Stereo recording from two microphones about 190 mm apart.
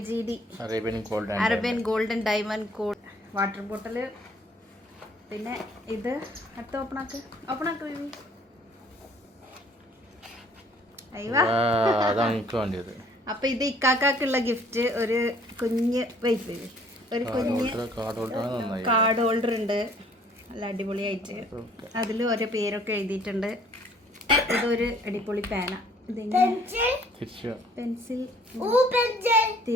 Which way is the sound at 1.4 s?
Centre (ahead or behind).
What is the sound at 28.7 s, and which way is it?
Speech, 10° right (ahead or behind).